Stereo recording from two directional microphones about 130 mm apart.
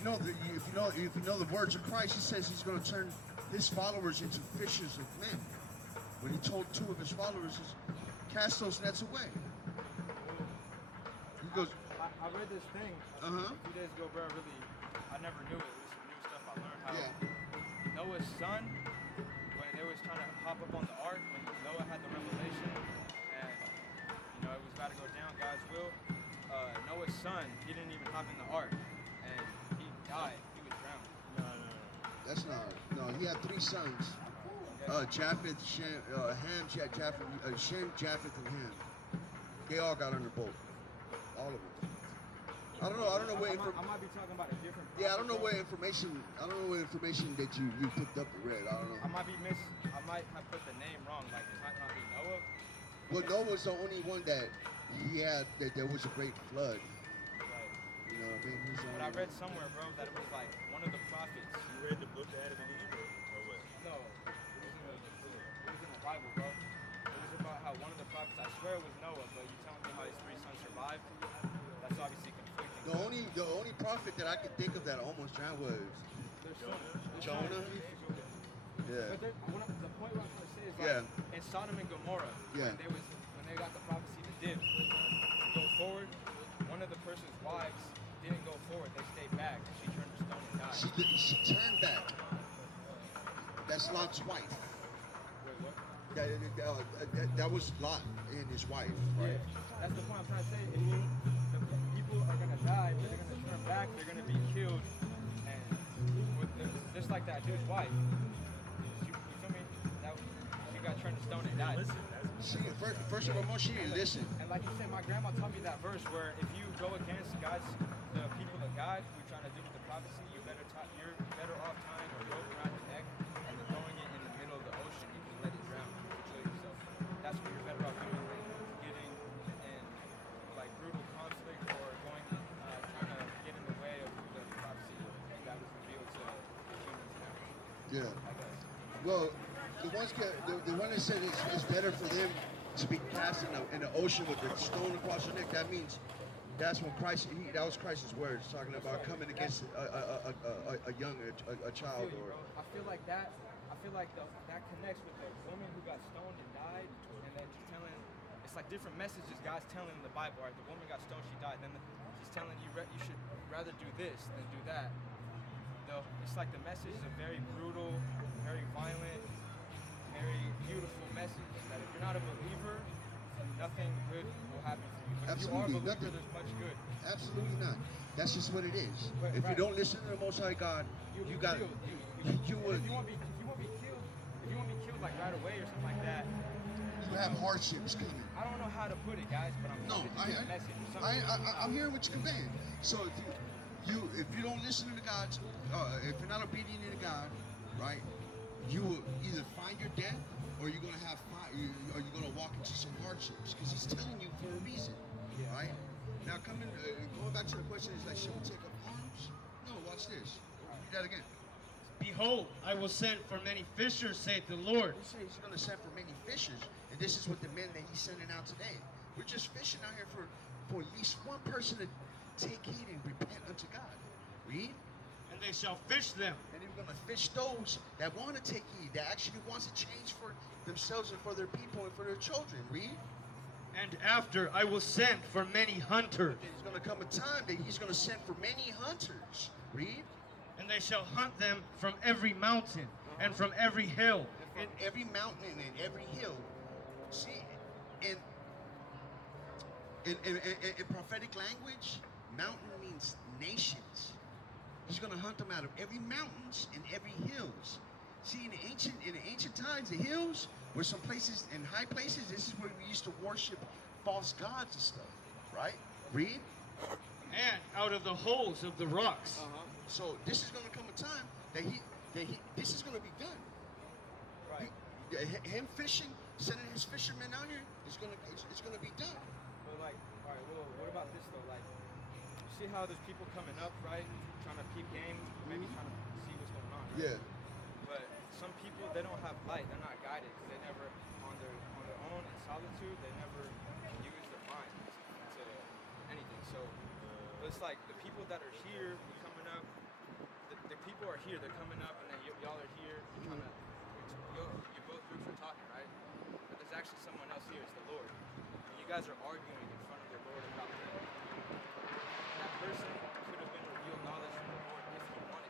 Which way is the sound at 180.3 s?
15° left (ahead or behind).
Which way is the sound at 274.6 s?
10° left (ahead or behind).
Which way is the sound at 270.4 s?
10° left (ahead or behind).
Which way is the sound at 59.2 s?
Centre (ahead or behind).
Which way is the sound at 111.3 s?
5° left (ahead or behind).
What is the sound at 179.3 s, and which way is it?
Speech, 15° left (ahead or behind).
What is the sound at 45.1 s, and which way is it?
Speech, 15° left (ahead or behind).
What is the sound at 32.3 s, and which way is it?
Speech, 35° right (ahead or behind).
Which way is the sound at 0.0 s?
20° left (ahead or behind).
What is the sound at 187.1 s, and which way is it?
A man's voice, 35° right (ahead or behind).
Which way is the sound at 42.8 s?
15° left (ahead or behind).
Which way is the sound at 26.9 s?
Centre (ahead or behind).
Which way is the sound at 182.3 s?
15° left (ahead or behind).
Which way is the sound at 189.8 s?
35° right (ahead or behind).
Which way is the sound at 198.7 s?
10° left (ahead or behind).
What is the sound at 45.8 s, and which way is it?
Speech, 30° right (ahead or behind).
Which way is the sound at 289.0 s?
Centre (ahead or behind).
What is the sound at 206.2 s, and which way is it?
Music, 10° left (ahead or behind).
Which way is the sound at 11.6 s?
20° left (ahead or behind).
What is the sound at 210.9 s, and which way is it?
Speech, 10° left (ahead or behind).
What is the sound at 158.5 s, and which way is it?
Speech, centre (ahead or behind).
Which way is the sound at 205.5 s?
10° left (ahead or behind).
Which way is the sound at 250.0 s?
10° left (ahead or behind).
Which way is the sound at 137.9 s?
30° right (ahead or behind).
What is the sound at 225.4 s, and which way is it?
A man's voice, 10° left (ahead or behind).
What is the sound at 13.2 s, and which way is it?
Speech, 15° left (ahead or behind).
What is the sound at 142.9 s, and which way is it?
Speech, 15° left (ahead or behind).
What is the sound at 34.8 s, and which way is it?
Speech, 10° left (ahead or behind).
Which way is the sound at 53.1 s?
35° right (ahead or behind).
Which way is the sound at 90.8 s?
30° right (ahead or behind).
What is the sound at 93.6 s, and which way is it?
Vehicle, 30° right (ahead or behind).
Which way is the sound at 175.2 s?
30° right (ahead or behind).